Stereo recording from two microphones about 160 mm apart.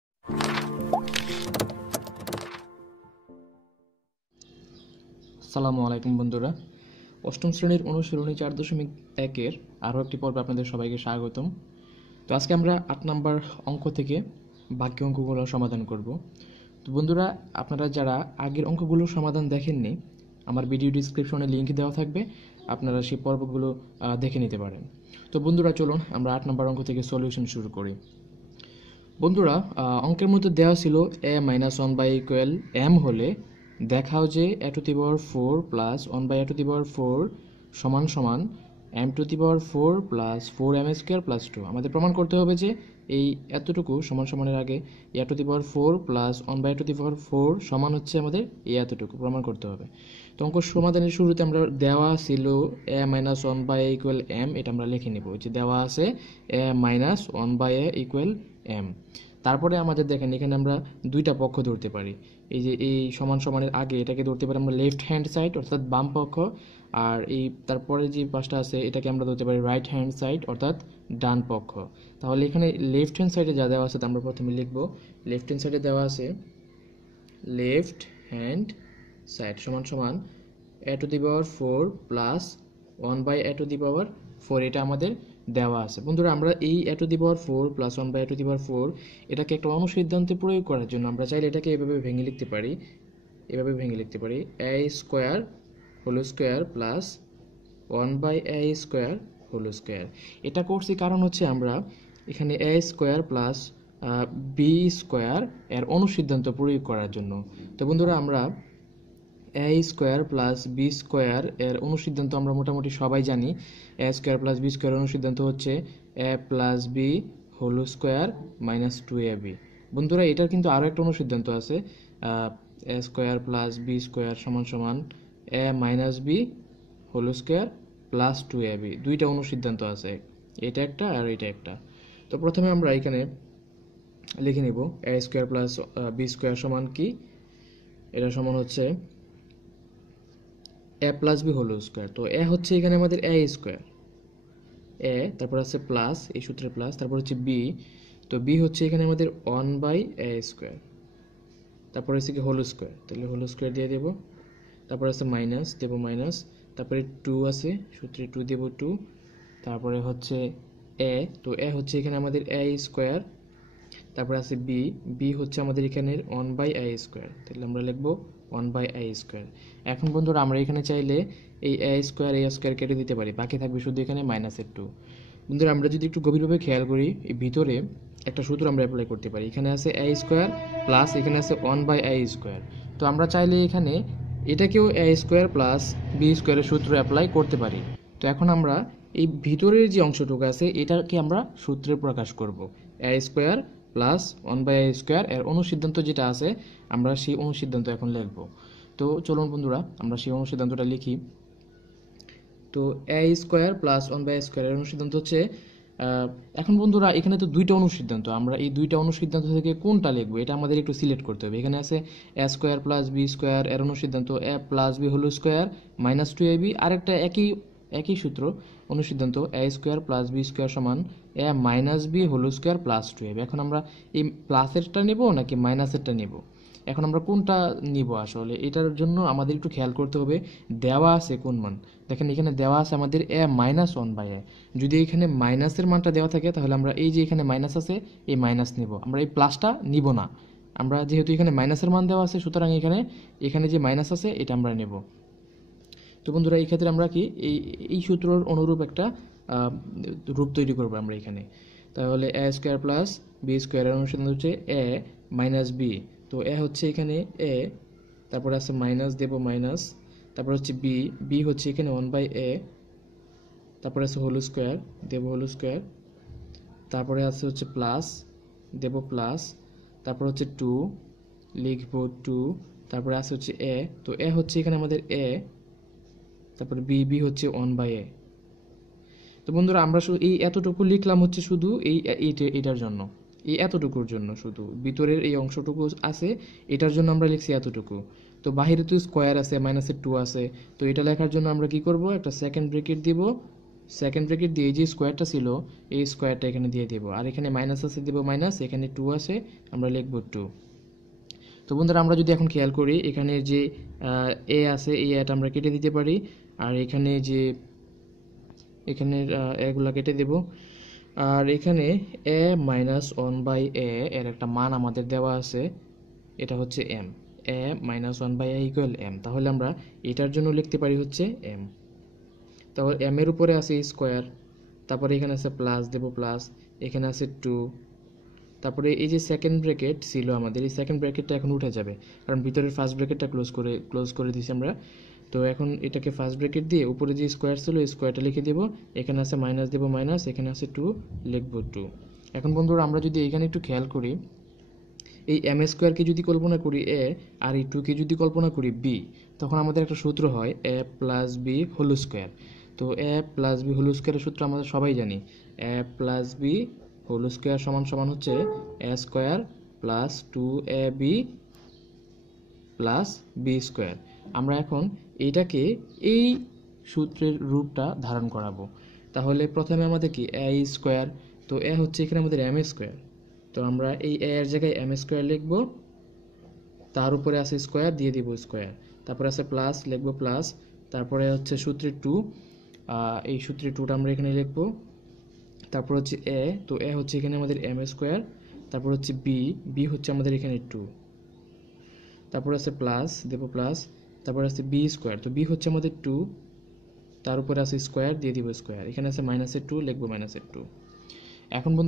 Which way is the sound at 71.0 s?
45° right (ahead or behind).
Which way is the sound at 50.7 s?
55° right (ahead or behind).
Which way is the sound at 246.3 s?
45° right (ahead or behind).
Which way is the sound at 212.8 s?
45° right (ahead or behind).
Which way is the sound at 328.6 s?
50° right (ahead or behind).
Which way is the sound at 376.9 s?
55° right (ahead or behind).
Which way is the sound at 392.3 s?
55° right (ahead or behind).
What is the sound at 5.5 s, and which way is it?
Speech, 40° right (ahead or behind).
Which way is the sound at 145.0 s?
55° right (ahead or behind).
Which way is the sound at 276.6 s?
50° right (ahead or behind).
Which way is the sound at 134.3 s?
50° right (ahead or behind).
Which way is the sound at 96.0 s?
90° right.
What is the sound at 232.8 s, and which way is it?
Speech, 50° right (ahead or behind).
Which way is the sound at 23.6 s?
45° right (ahead or behind).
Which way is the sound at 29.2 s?
40° right (ahead or behind).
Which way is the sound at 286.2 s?
45° right (ahead or behind).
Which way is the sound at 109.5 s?
55° right (ahead or behind).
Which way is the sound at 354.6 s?
45° right (ahead or behind).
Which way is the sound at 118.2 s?
50° right (ahead or behind).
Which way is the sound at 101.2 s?
55° right (ahead or behind).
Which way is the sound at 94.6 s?
75° right (ahead or behind).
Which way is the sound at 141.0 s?
55° right (ahead or behind).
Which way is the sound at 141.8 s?
55° right (ahead or behind).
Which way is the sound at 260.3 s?
55° right (ahead or behind).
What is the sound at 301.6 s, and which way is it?
Speech, 35° right (ahead or behind).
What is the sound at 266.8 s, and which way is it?
Speech, 55° right (ahead or behind).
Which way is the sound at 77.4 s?
75° right (ahead or behind).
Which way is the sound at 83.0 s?
65° right (ahead or behind).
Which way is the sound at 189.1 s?
45° right (ahead or behind).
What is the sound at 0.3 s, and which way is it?
Music, centre (ahead or behind).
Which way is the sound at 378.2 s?
70° right (ahead or behind).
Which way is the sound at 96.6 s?
65° right (ahead or behind).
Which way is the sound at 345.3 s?
50° right (ahead or behind).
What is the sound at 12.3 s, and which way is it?
Speech, 55° right (ahead or behind).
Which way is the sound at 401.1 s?
40° right (ahead or behind).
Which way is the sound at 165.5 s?
55° right (ahead or behind).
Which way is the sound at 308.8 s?
40° right (ahead or behind).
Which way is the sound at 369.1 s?
55° right (ahead or behind).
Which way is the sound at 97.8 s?
60° right (ahead or behind).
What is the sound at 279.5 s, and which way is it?
Speech, 40° right (ahead or behind).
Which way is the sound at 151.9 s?
55° right (ahead or behind).